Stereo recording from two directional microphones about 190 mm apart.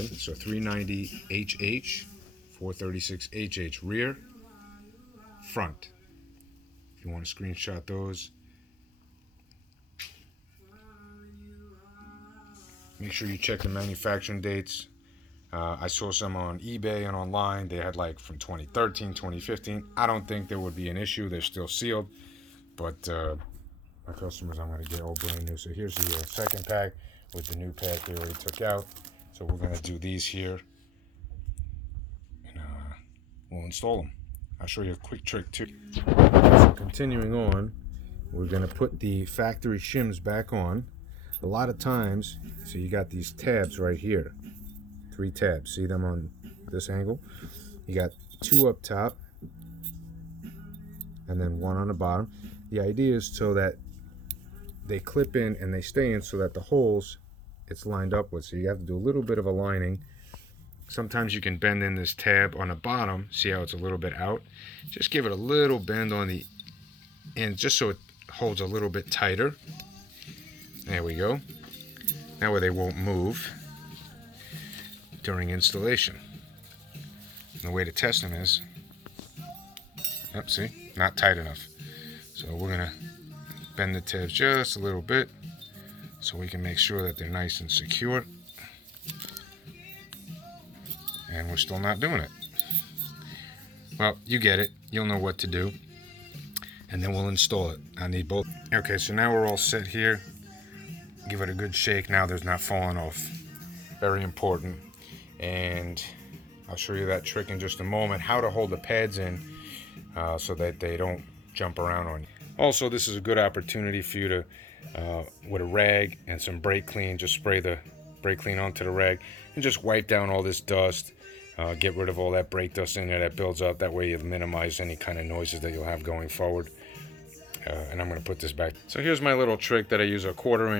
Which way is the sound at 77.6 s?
10° right (ahead or behind).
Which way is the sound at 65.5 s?
Centre (ahead or behind).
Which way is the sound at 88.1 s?
15° right (ahead or behind).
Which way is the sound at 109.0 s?
5° right (ahead or behind).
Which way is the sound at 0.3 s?
5° right (ahead or behind).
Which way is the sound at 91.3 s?
20° right (ahead or behind).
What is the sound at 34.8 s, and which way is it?
Speech, 30° left (ahead or behind).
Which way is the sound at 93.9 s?
20° right (ahead or behind).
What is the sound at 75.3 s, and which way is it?
Speech, 15° right (ahead or behind).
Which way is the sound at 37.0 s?
15° right (ahead or behind).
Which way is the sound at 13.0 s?
5° right (ahead or behind).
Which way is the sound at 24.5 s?
10° right (ahead or behind).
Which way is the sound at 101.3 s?
10° right (ahead or behind).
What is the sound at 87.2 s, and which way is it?
Speech, 15° right (ahead or behind).